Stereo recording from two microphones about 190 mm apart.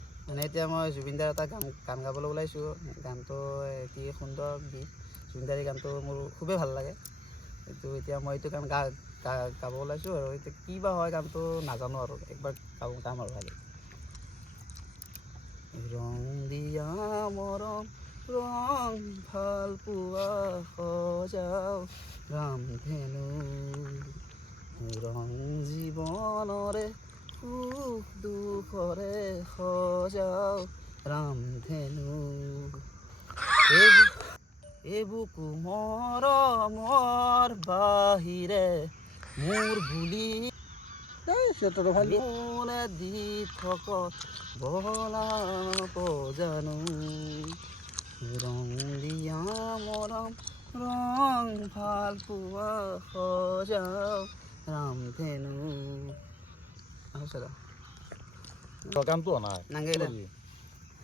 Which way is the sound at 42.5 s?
20° left (ahead or behind).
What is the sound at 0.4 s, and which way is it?
Speech, 25° left (ahead or behind).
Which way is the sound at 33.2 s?
5° left (ahead or behind).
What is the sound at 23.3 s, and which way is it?
Speech, centre (ahead or behind).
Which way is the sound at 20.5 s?
20° left (ahead or behind).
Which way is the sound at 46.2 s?
25° left (ahead or behind).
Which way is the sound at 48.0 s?
5° left (ahead or behind).